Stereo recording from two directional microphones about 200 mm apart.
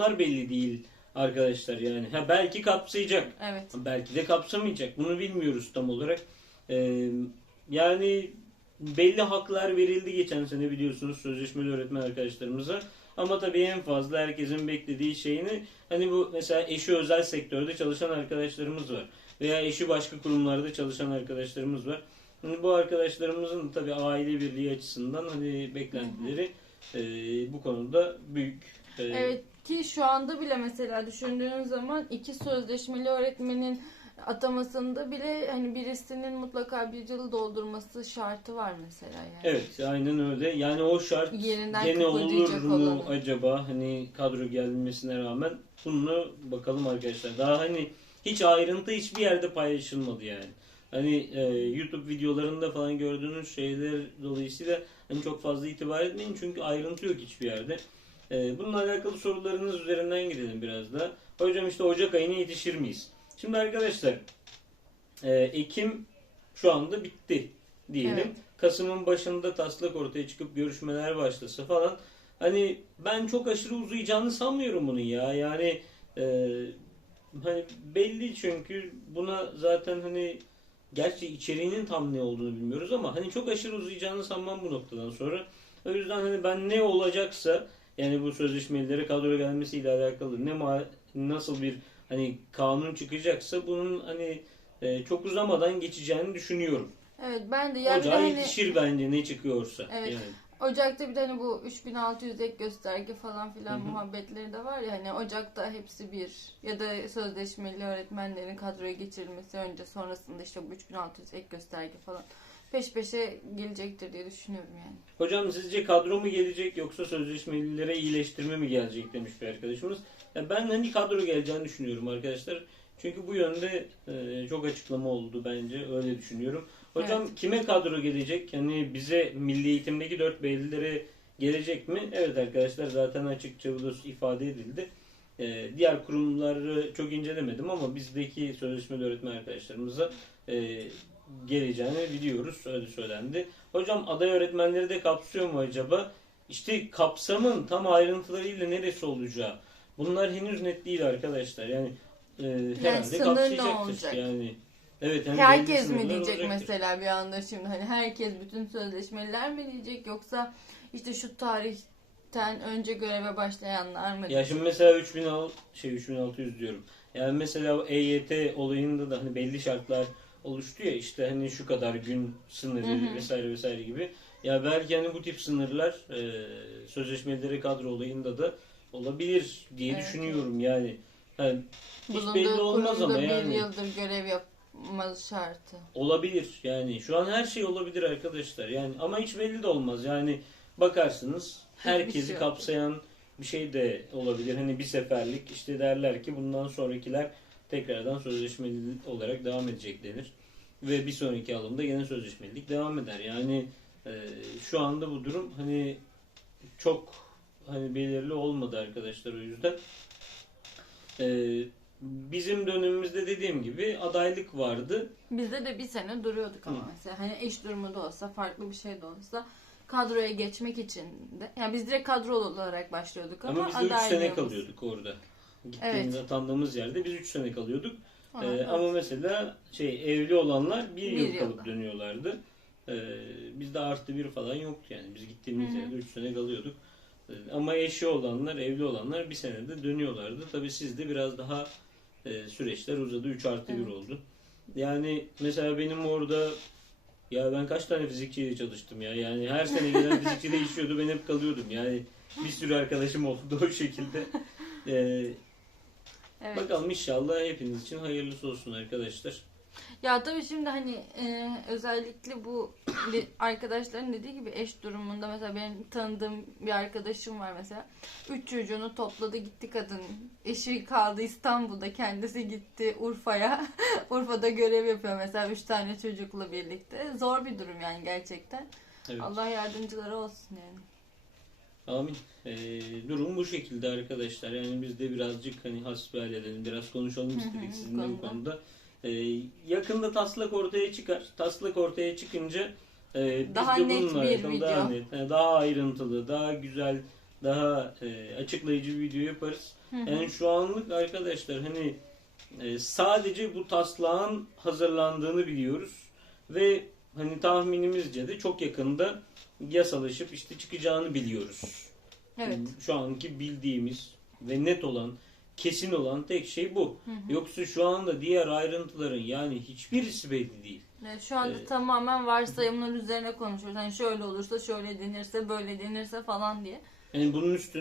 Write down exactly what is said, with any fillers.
belli değil arkadaşlar yani. Ha, belki kapsayacak. Evet. Belki de kapsamayacak. Bunu bilmiyoruz tam olarak. Ee, yani belli haklar verildi geçen sene biliyorsunuz sözleşmeli öğretmen arkadaşlarımıza. Ama tabii en fazla herkesin beklediği şeyini hani bu mesela eşi özel sektörde çalışan arkadaşlarımız var. Veya eşi başka kurumlarda çalışan arkadaşlarımız var. Hani bu arkadaşlarımızın tabii aile birliği açısından hani beklentileri e, bu konuda büyük. E, evet ki şu anda bile mesela düşündüğünüz zaman iki sözleşmeli öğretmenin atamasında bile hani birisinin mutlaka bir yılı doldurması şartı var mesela yani. Evet aynen öyle. Yani o şart yerinden gene olur mu olanı. Acaba hani kadro gelmesine rağmen bunu bakalım arkadaşlar. Daha hani hiç ayrıntı hiçbir yerde paylaşılmadı yani. Hani e, YouTube videolarında falan gördüğünüz şeyler dolayısıyla hani çok fazla itibar etmeyin çünkü ayrıntı yok hiçbir yerde. E, bununla alakalı sorularınız üzerinden gidelim biraz da. Hocam işte Ocak ayına yetişir miyiz? Şimdi arkadaşlar e, Ekim şu anda bitti diyelim. Evet. Kasım'ın başında taslak ortaya çıkıp görüşmeler başlasa falan. Hani ben çok aşırı uzayacağını sanmıyorum bunun ya. Yani e, hani belli çünkü buna zaten hani gerçi içeriğinin tam ne olduğunu bilmiyoruz ama hani çok aşırı uzayacağını sanmam bu noktadan sonra. O yüzden hani ben ne olacaksa yani bu sözleşmelere kadro gelmesiyle alakalı ne ma- nasıl bir hani kanun çıkacaksa bunun hani e, çok uzamadan geçeceğini düşünüyorum. Evet ben de yani Ocağa hani, yetişir bence ne çıkıyorsa. Evet. Yani. Ocak'ta bir de hani bu üç bin altı yüz ek gösterge falan filan Hı-hı. muhabbetleri de var ya hani Ocak'ta hepsi bir ya da sözleşmeli öğretmenlerin kadroya geçirilmesi önce sonrasında işte bu üç bin altı yüz ek gösterge falan peş peşe gelecektir diye düşünüyorum yani. Hocam sizce kadro mu gelecek yoksa sözleşmelilere iyileştirme mi gelecek demiş bir arkadaşımız. Yani ben hani kadro geleceğini düşünüyorum arkadaşlar. Çünkü bu yönde e, çok açıklama oldu bence öyle düşünüyorum. Hocam evet. Kime kadro gelecek? Yani bize milli eğitimdeki dört B'lilere gelecek mi? Evet arkadaşlar zaten açıkça bu da ifade edildi. Ee, diğer kurumları çok incelemedim ama bizdeki sözleşmeli öğretmen arkadaşlarımıza e, geleceğini biliyoruz. Öyle söylendi. Hocam aday öğretmenleri de kapsıyor mu acaba? İşte kapsamın tam ayrıntılarıyla neresi olacağı. Bunlar henüz net değil arkadaşlar. Yani, e, yani herhalde kapsayacaktır. Yani evet, hani herkes mi diyecek olacaktır. Mesela bir anda şimdi hani herkes bütün sözleşmeliler mi diyecek yoksa işte şu tarihten önce göreve başlayanlar mı diyecek? Ya şimdi mesela üç bin altı yüz diyorum. Yani mesela E Y T olayında da hani belli şartlar oluştu ya işte hani şu kadar gün sınırı hı hı. vesaire vesaire gibi. Ya belki hani bu tip sınırlar e, sözleşmelere kadro olayında da olabilir diye evet. düşünüyorum yani. Yani hiç belli olmaz ama yani. Bir yıldır görev yapması şartı. Olabilir yani. Şu an her şey olabilir arkadaşlar. Yani ama hiç belli de olmaz. Yani bakarsınız herkesi şey kapsayan bir şey de olabilir. Hani bir seferlik işte derler ki bundan sonrakiler tekrardan sözleşmeli olarak devam edecek denir. Ve bir sonraki alımda yine sözleşmelilik devam eder. Yani e, şu anda bu durum hani çok hani belirli olmadı arkadaşlar, o yüzden. E, bizim dönemimizde dediğim gibi adaylık vardı. Bizde de bir sene duruyorduk ama Hı. mesela hani eş durumu da olsa, farklı bir şey de olsa kadroya geçmek için de, yani biz direkt kadrolu olarak başlıyorduk ama, ama biz de üç sene kalıyorduk orada. Gittiğimiz evet. atandığımız yerde biz üç sene kalıyorduk. Ee, ama mesela şey evli olanlar bir, bir yıl kalıp dönüyorlardı. Ee, bizde artı bir falan yoktu yani. Biz gittiğimiz Hı-hı. yerde üç sene kalıyorduk. Ee, ama eşi olanlar, evli olanlar bir senede dönüyorlardı. Tabii sizde biraz daha e, süreçler uzadı. üç artı bir evet. oldu. Yani mesela benim orada ya ben kaç tane fizikçiyle çalıştım ya. Yani her sene gelen fizikçi değişiyordu. Ben hep kalıyordum. Yani bir sürü arkadaşım oldu o şekilde. Ee, Evet. Bakalım inşallah hepiniz için hayırlısı olsun arkadaşlar. Ya tabii şimdi hani e, özellikle bu arkadaşların dediği gibi eş durumunda mesela benim tanıdığım bir arkadaşım var mesela. Üç çocuğunu topladı gitti kadın. Eşi kaldı İstanbul'da, kendisi gitti Urfa'ya. Urfa'da görev yapıyor mesela üç tane çocukla birlikte. Zor bir durum yani gerçekten. Evet. Allah yardımcıları olsun yani. Amin. Ee, durum bu şekilde arkadaşlar. Yani biz de birazcık hani hasbihal edelim, biraz konuşalım istedik sizinle bu konuda. Ee, yakında taslak ortaya çıkar. Taslak ortaya çıkınca e, biz daha de net bir video. Daha net, daha ayrıntılı, daha güzel, daha e, açıklayıcı bir video yaparız. Hı hı. Yani şu anlık arkadaşlar hani e, sadece bu taslağın hazırlandığını biliyoruz ve hani tahminimizce de çok yakında yasalaşıp işte çıkacağını biliyoruz. Evet. Şu anki bildiğimiz ve net olan, kesin olan tek şey bu. Hı hı. Yoksa şu anda diğer ayrıntıların yani hiçbirisi belli değil. Evet, şu anda ee, tamamen varsayımlar üzerine konuşuyoruz. Yani şöyle olursa, şöyle denirse, böyle denirse falan diye. Yani bunun üstüne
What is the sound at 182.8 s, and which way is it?
Speech, 15° right (ahead or behind).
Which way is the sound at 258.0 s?
Centre (ahead or behind).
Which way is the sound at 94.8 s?
5° right (ahead or behind).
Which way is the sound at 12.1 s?
5° right (ahead or behind).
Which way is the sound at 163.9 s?
15° right (ahead or behind).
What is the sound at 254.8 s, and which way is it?
A man's voice, 5° right (ahead or behind).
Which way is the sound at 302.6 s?
5° right (ahead or behind).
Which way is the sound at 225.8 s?
15° right (ahead or behind).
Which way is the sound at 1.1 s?
5° right (ahead or behind).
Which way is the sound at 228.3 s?
15° right (ahead or behind).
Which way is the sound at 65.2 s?
10° right (ahead or behind).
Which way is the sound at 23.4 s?
5° right (ahead or behind).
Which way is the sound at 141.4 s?
5° right (ahead or behind).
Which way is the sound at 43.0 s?
5° right (ahead or behind).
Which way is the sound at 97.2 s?
15° right (ahead or behind).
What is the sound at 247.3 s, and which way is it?
A man's voice, centre (ahead or behind).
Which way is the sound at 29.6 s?
15° right (ahead or behind).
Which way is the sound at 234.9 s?
Centre (ahead or behind).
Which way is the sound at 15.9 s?
5° right (ahead or behind).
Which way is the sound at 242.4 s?
5° right (ahead or behind).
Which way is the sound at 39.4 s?
5° right (ahead or behind).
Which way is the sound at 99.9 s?
15° right (ahead or behind).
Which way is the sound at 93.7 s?
Centre (ahead or behind).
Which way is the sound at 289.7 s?
5° right (ahead or behind).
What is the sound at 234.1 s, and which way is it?
A man's voice, centre (ahead or behind).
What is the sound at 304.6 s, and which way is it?
A man's voice, 5° right (ahead or behind).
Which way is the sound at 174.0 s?
5° right (ahead or behind).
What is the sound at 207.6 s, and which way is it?
A man's voice, 5° right (ahead or behind).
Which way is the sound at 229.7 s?
5° right (ahead or behind).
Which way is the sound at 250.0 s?
10° left (ahead or behind).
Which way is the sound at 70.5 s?
5° right (ahead or behind).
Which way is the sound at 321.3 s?
10° left (ahead or behind).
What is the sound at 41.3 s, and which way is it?
A woman's voice, 15° right (ahead or behind).